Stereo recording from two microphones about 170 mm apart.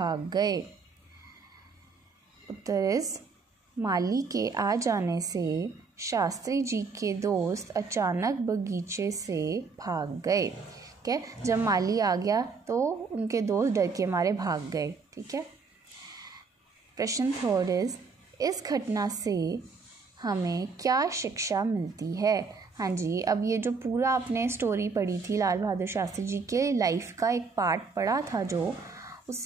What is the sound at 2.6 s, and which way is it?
A woman's voice, 20° right (ahead or behind).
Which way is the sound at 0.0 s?
25° right (ahead or behind).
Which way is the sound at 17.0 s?
20° right (ahead or behind).